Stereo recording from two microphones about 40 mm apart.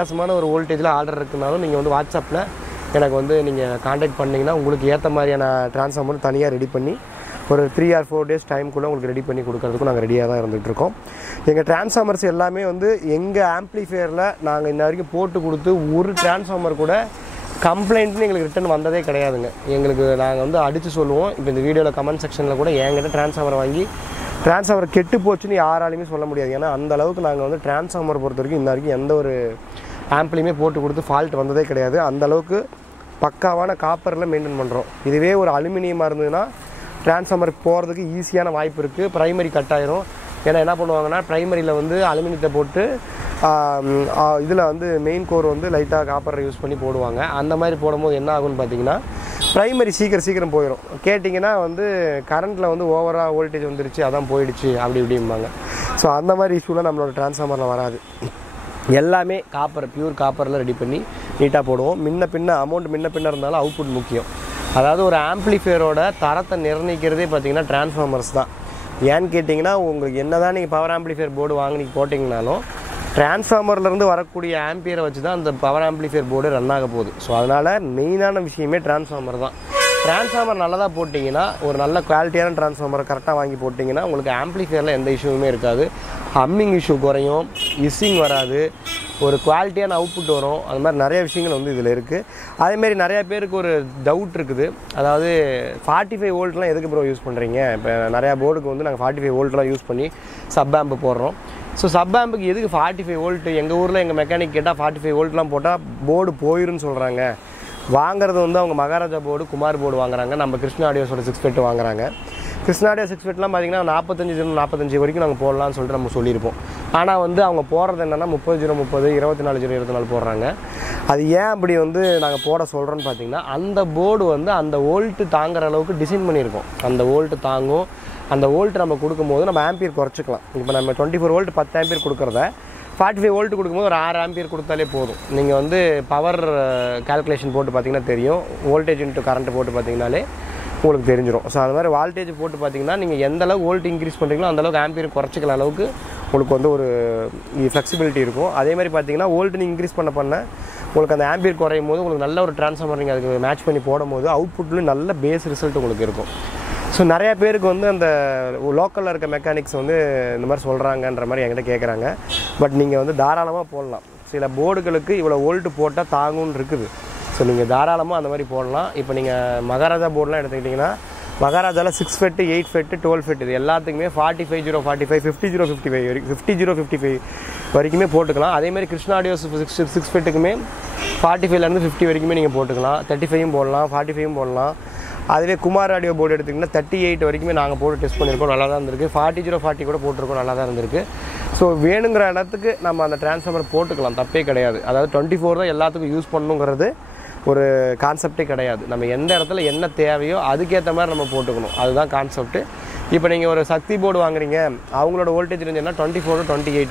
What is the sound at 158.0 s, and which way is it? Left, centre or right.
Speech, left.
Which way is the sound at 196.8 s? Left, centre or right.
Left.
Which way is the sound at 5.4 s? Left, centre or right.
Left.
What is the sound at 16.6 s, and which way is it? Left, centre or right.
Speech, centre.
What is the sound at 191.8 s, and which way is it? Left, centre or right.
Speech, left.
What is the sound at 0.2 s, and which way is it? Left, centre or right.
Speech, centre.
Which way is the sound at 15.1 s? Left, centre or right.
Centre.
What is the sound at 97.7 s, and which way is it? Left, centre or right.
Speech, left.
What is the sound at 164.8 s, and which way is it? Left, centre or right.
Speech, centre.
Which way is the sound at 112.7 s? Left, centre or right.
Left.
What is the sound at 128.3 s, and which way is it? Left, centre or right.
Speech, centre.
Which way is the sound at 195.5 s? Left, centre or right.
Centre.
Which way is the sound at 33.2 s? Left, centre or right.
Left.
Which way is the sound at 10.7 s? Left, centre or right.
Left.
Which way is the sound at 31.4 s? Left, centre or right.
Left.